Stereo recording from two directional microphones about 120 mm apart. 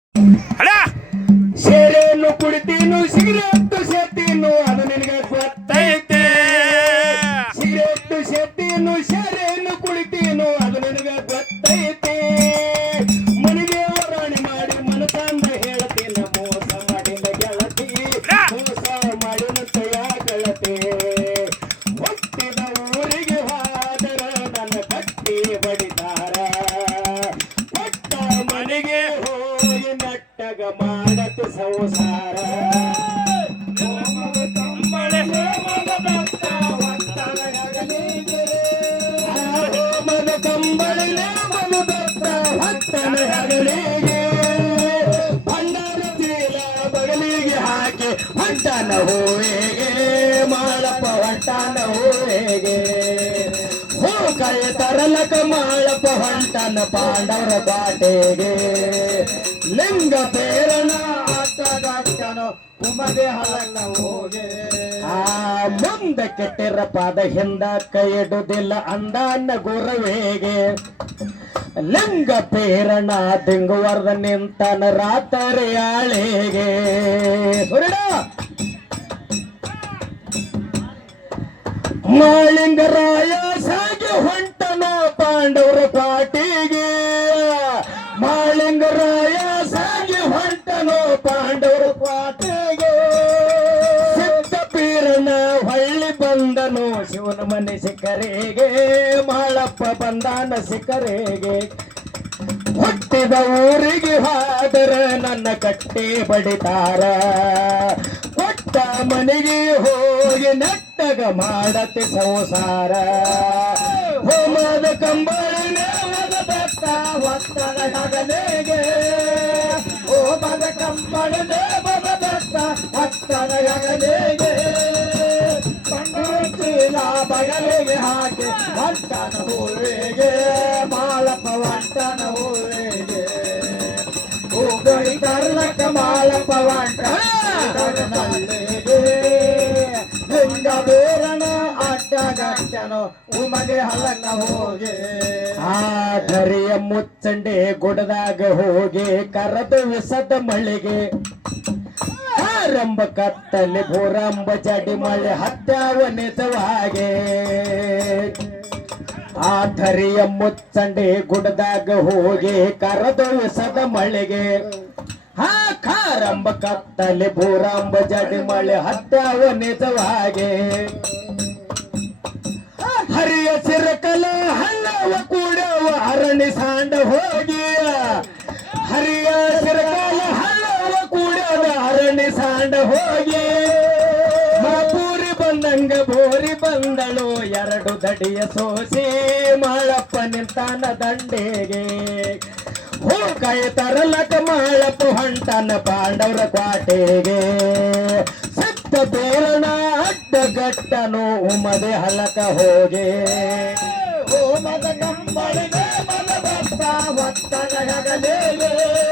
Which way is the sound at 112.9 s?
20° left (ahead or behind).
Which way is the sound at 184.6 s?
20° left (ahead or behind).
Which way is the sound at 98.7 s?
20° left (ahead or behind).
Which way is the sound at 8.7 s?
25° left (ahead or behind).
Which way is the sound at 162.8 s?
20° left (ahead or behind).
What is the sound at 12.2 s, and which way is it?
Music, 20° left (ahead or behind).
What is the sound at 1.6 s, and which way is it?
Music, 15° left (ahead or behind).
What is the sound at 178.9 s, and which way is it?
Speech, 25° left (ahead or behind).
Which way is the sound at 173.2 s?
15° left (ahead or behind).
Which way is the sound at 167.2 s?
25° left (ahead or behind).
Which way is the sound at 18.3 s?
10° right (ahead or behind).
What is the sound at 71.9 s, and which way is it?
Music, 20° left (ahead or behind).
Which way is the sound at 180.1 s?
15° left (ahead or behind).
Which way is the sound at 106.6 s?
25° left (ahead or behind).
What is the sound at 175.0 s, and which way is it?
Speech, 15° left (ahead or behind).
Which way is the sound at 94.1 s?
15° left (ahead or behind).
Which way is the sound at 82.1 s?
15° left (ahead or behind).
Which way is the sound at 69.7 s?
20° left (ahead or behind).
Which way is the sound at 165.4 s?
20° left (ahead or behind).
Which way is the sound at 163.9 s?
20° left (ahead or behind).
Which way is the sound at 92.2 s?
20° left (ahead or behind).